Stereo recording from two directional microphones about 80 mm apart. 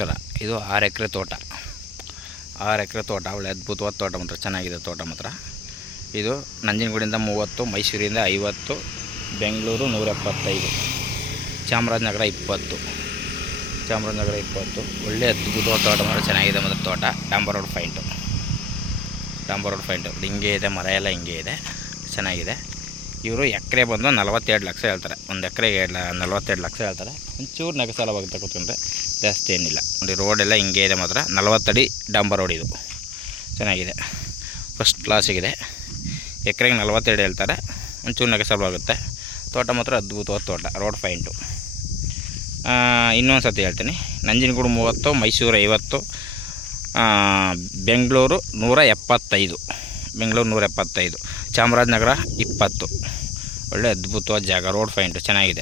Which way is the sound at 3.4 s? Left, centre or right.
Right.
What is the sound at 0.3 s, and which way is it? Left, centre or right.
Speech, right.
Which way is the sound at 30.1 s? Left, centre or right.
Right.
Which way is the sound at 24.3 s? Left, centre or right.
Centre.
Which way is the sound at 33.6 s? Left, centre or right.
Right.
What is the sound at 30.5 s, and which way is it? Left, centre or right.
Speech, right.